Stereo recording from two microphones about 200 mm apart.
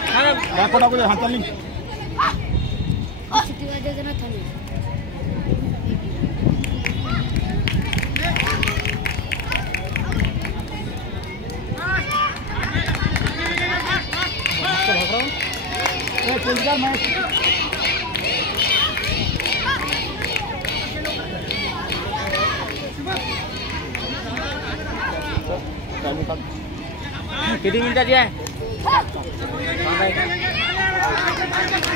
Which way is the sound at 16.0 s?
55° left (ahead or behind).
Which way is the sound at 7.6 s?
50° left (ahead or behind).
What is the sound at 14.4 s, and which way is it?
Run, 55° left (ahead or behind).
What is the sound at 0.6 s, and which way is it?
Speech, 40° right (ahead or behind).